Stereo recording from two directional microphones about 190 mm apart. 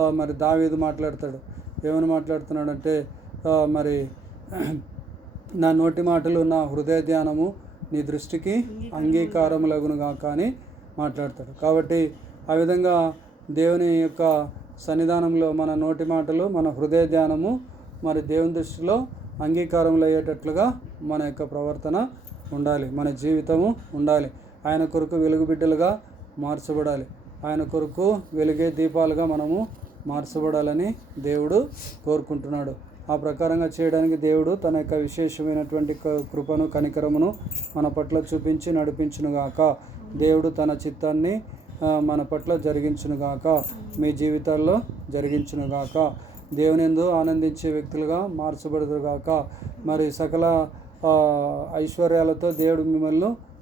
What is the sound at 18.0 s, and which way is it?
Speech, 15° right (ahead or behind).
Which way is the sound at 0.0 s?
15° right (ahead or behind).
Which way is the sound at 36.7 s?
15° right (ahead or behind).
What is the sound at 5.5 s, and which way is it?
A man's voice, 15° right (ahead or behind).